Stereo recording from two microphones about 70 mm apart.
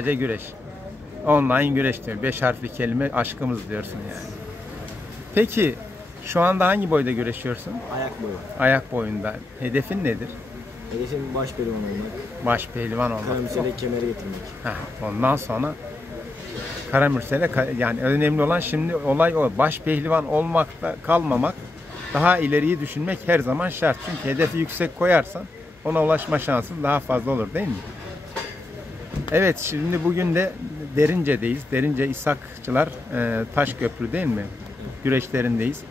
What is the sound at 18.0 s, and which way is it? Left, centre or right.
Speech, right.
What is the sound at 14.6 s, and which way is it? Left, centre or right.
Speech, right.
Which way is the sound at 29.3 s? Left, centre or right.
Right.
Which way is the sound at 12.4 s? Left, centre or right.
Right.